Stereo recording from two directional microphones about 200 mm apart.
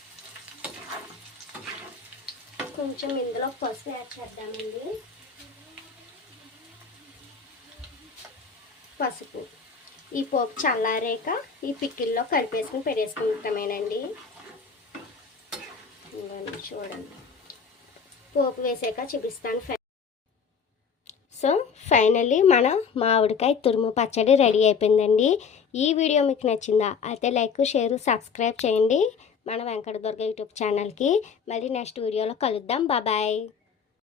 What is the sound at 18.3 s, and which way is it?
Speech, 45° left (ahead or behind).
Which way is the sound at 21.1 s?
35° left (ahead or behind).